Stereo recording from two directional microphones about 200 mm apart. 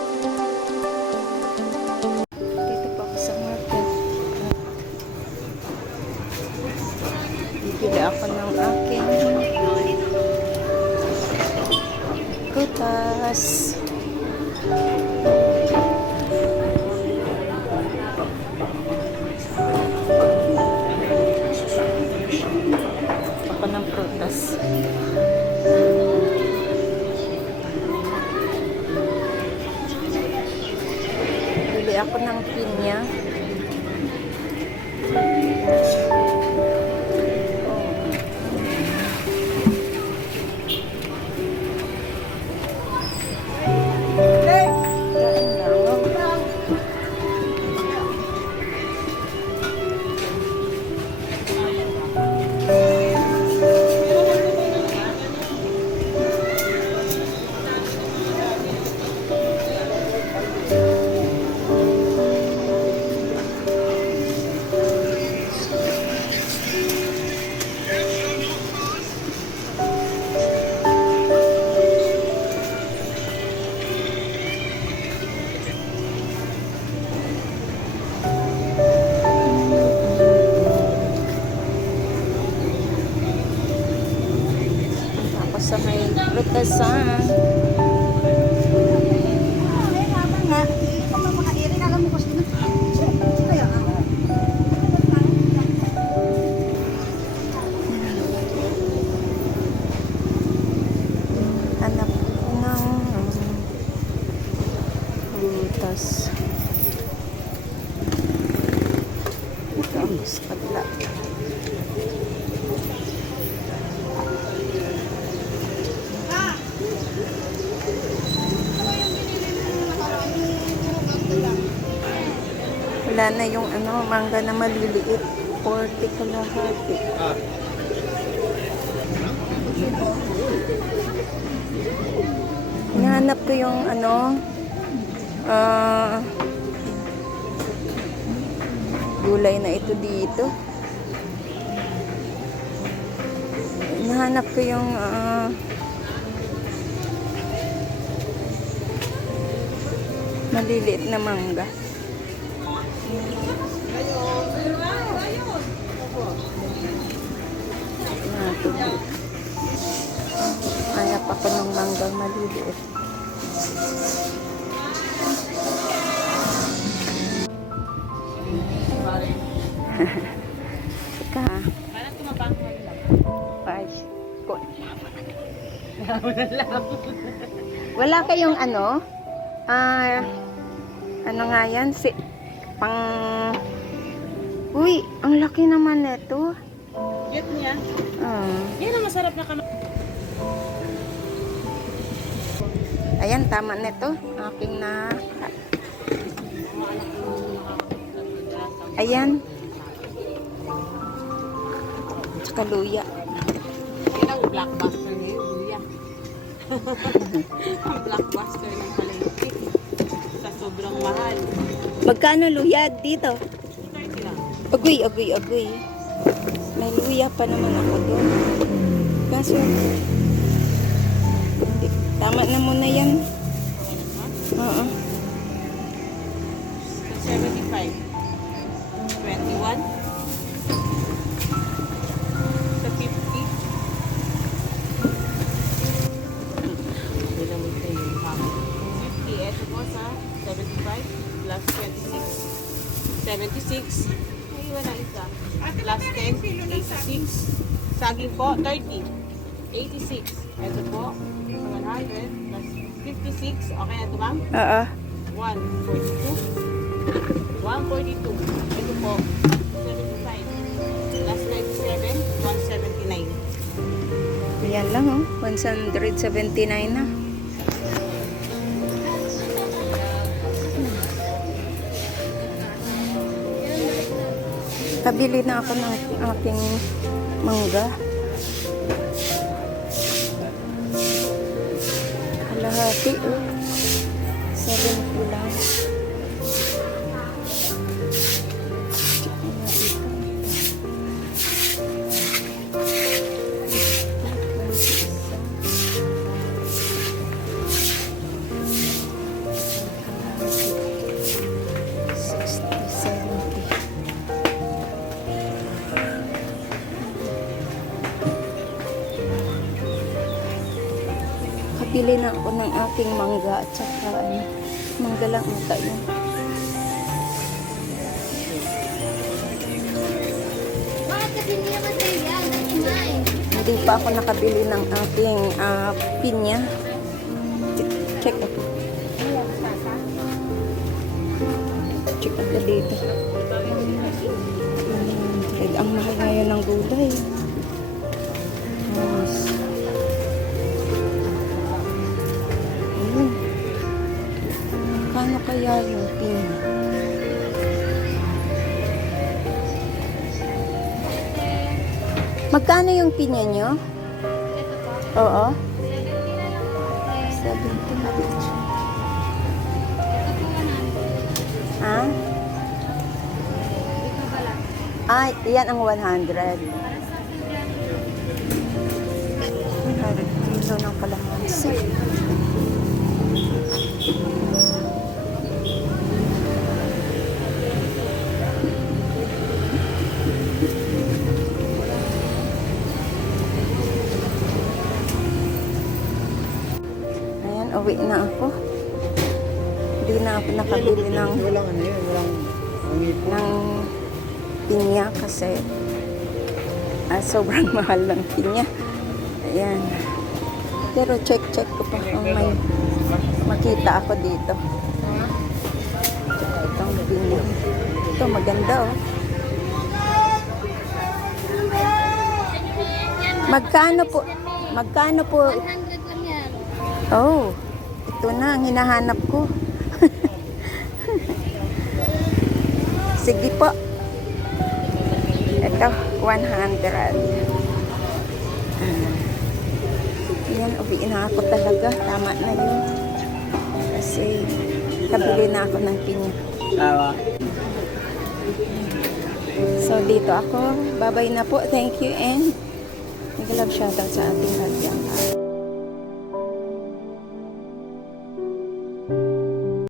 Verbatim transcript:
Dito po ako sa market. Bibili ako ng aking prutas. Ako ng prutas. Bili ako ng pinya. Sa may prutasan. Hanap ng prutas. Ito ang kadla. Wala na yung ano, mangga na maliliit. forty kalahati. Hinahanap ko yung ano, uh, gulay na ito dito. Hinahanap ko yung uh, maliliit na mangga. Hanap ako ng manggang maliliit. Teka. Parang tumabang mo lang. Pars. Wala kayong ano? Ah, ano nga yan? Si, pang... Uy, ang laki naman nito. Cute niya. Uh. Yan ang masarap na kama. Ayan, tama nito. Aking na... Ayan. Tsaka luya. Yan ang blockbuster niya, luya. Ang blockbuster ng palengke. Sa sobrang mahal. Magkano luya dito? Agoy, agoy, agoy. May luya pa naman ako doon. Kaso, tama na muna yan. Oo. seventy-five. twenty-one. Sa fifty. fifty. Ito po sa seventy-five plus twenty-six. seventy-six. Naiwan na isa. Plus ten. eighty-six. Saging po, thirty. eighty-six. Ito po, one hundred plus fifty-six. Okay na ito, ma'am? Oo. one forty-two. one forty-two. Ito po, seventy-five. Plus ninety-seven, one seventy-nine. Yan lang, oh. one seventy-nine na. Nabili na ako ng aking mangga. Kalahati, oh. seven lang. Pili na ako ng aking mangga at saka ano, mangga lang ata yun. Hindi pa ako nakabili ng aking uh, pinya. Check it. Check it na dito. Ang mahal ngayon ng gulay. Yes. Ano kaya yung pin? Magkano yung pinya nyo? Ito po. Oo. seventy na lang po. seventy na lang. Ito po one hundred. Ha? Ito ba lang? Ah, yan ang one hundred. Para sa one hundred kilo ng kalamansi. Uwi na ako. Hindi na ako nakabili ng ng pinya kasi ah, sobrang mahal ng pinya. Ayan. Pero check-check ko pa kung may makita ako dito. Itong pinya. Ito maganda, oh. Magkano po? Magkano po? Oh. Ito na ang hinahanap ko. Sige po. Ito, one hundred. Yan, uwiin na ako talaga. Tama na yun. Kasi, kabili na ako ng pinya. So, dito ako. Bye-bye na po. Thank you and nag-love shoutout sa ating lahat.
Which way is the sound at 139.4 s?
10° left (ahead or behind).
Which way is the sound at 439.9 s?
25° left (ahead or behind).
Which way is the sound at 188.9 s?
30° left (ahead or behind).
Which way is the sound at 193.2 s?
Centre (ahead or behind).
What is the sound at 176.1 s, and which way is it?
Speech, 15° left (ahead or behind).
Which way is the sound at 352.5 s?
20° left (ahead or behind).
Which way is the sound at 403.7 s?
15° left (ahead or behind).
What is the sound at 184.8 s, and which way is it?
A child's voice, 20° left (ahead or behind).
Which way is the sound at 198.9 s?
10° left (ahead or behind).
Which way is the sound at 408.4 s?
15° left (ahead or behind).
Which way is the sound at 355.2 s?
15° left (ahead or behind).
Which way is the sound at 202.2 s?
20° left (ahead or behind).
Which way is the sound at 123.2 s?
5° left (ahead or behind).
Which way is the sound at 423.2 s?
15° left (ahead or behind).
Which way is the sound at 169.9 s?
10° left (ahead or behind).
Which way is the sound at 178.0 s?
25° left (ahead or behind).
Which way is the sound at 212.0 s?
30° left (ahead or behind).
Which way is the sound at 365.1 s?
15° left (ahead or behind).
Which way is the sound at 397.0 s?
10° left (ahead or behind).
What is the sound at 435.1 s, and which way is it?
Speech, 15° left (ahead or behind).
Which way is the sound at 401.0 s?
25° left (ahead or behind).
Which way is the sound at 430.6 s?
15° left (ahead or behind).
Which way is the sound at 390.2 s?
10° left (ahead or behind).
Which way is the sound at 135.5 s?
10° left (ahead or behind).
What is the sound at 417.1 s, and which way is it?
Speech, 10° left (ahead or behind).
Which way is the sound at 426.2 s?
Centre (ahead or behind).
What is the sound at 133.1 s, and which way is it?
Speech, 10° left (ahead or behind).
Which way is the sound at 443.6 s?
20° left (ahead or behind).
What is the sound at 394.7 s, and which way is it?
A woman's voice, 10° left (ahead or behind).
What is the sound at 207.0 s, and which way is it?
Speech, 20° left (ahead or behind).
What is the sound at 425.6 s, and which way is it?
Music, 5° left (ahead or behind).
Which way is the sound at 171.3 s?
10° left (ahead or behind).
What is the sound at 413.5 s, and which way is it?
Speech, 20° left (ahead or behind).